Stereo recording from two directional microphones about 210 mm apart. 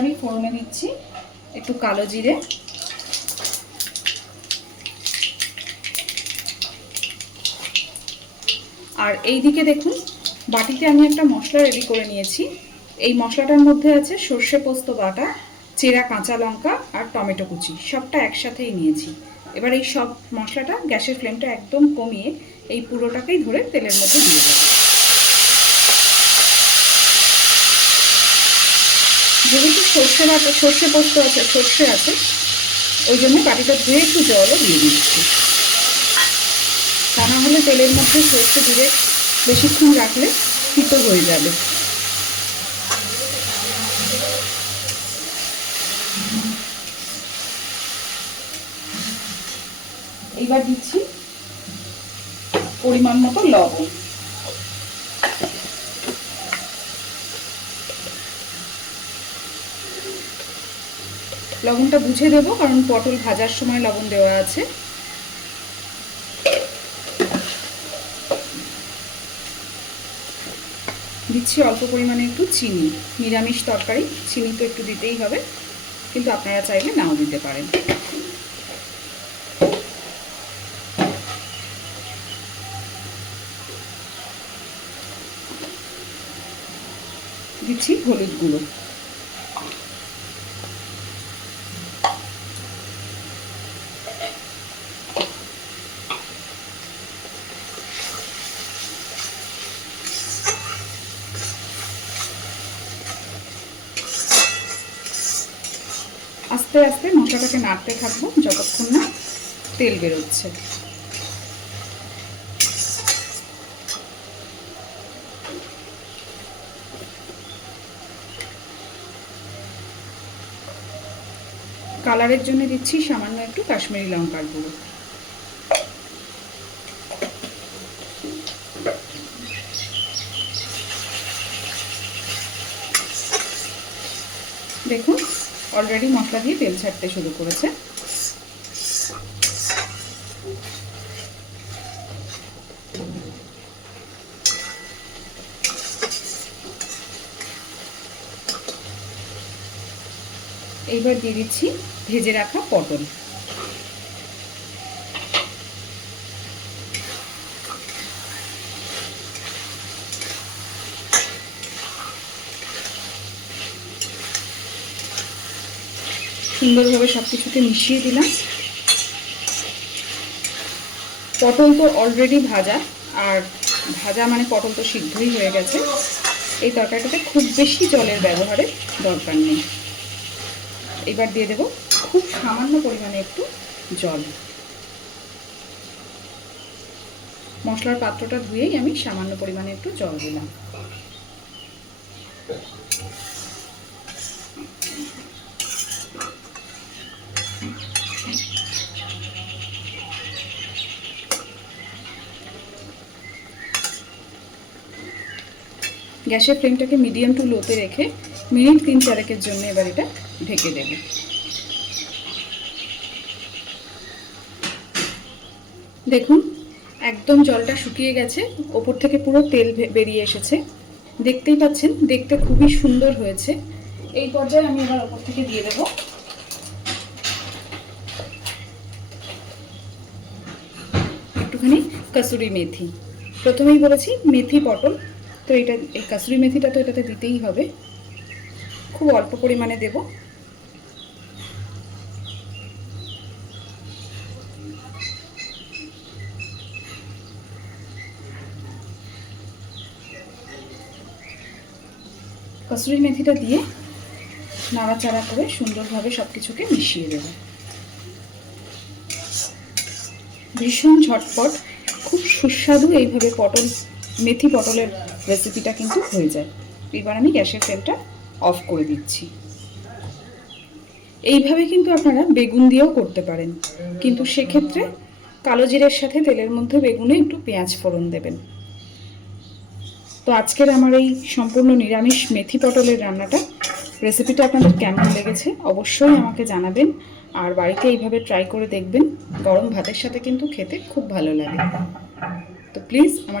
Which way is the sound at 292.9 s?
45° left (ahead or behind).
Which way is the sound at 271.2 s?
45° left (ahead or behind).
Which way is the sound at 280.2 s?
40° left (ahead or behind).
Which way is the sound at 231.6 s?
45° left (ahead or behind).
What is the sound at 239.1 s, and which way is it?
A woman's voice, 45° left (ahead or behind).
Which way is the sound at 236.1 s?
45° left (ahead or behind).